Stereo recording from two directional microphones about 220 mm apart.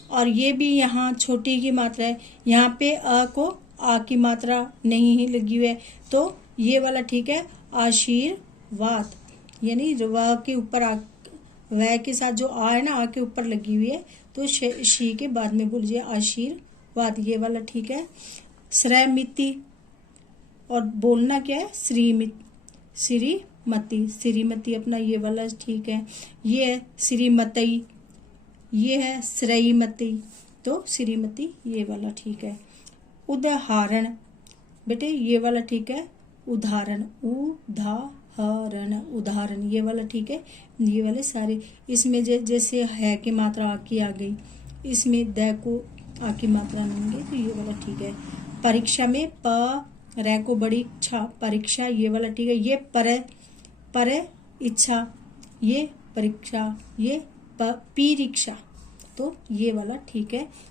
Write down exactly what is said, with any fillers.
और ये भी यहाँ छोटी की मात्रा है, यहाँ पे अ को आ की मात्रा नहीं ही लगी हुई है, तो ये वाला ठीक है। आशीर्वाद यानी व के ऊपर आ, वह के साथ जो आ है ना, आ के ऊपर लगी हुई है, तो शी के बाद में बोलिए आशीर्वाद, ये वाला ठीक है। श्रीमती और बोलना क्या है, श्रीमती, श्रीमती, श्रीमती अपना ये वाला ठीक है। ये है श्रीमती, ये है श्रीमती, तो श्रीमती ये वाला ठीक है। उदाहरण बेटे ये वाला ठीक है, उदाहरण, उदाहरण, उदाहरण ये वाला ठीक है। ये वाले सारे इसमें जैसे है की मात्रा आ की आ गई, इसमें द को आ की मात्रा नहीं है, तो ये वाला ठीक है। परीक्षा में प रै को बड़ी इच्छा, परीक्षा ये वाला ठीक है। ये पर पर इच्छा, ये परीक्षा, ये पीरिक्षा, तो ये वाला ठीक है।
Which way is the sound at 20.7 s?
30° right (ahead or behind).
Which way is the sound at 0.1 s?
35° right (ahead or behind).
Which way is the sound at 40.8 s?
35° right (ahead or behind).